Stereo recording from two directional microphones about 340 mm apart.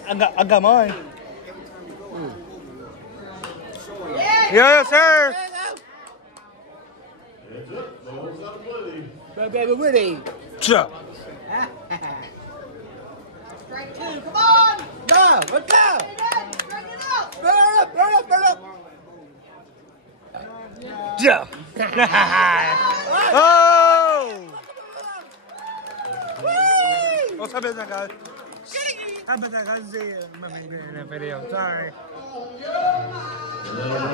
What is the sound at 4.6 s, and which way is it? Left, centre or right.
Speech, centre.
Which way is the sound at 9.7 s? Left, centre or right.
Right.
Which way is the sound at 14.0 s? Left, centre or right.
Right.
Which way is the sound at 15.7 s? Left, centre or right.
Right.